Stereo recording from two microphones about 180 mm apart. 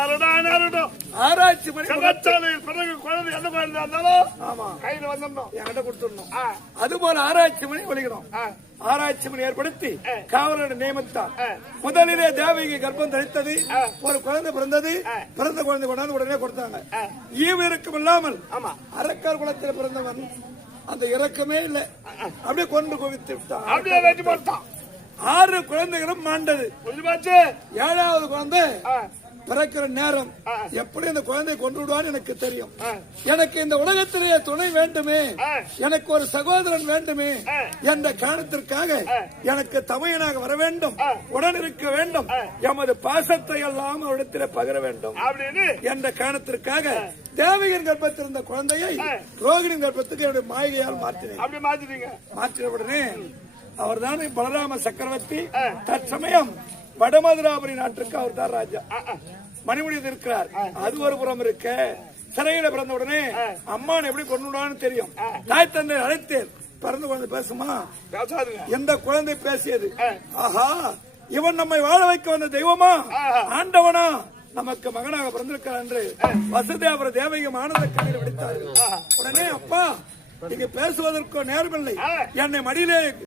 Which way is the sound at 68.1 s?
5° left (ahead or behind).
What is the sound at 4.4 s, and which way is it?
Speech, 10° right (ahead or behind).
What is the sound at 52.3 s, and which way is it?
A man's voice, 15° right (ahead or behind).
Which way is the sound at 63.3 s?
10° left (ahead or behind).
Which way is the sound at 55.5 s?
Centre (ahead or behind).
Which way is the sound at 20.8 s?
25° right (ahead or behind).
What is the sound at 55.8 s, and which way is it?
A man's voice, 10° right (ahead or behind).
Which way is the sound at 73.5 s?
10° right (ahead or behind).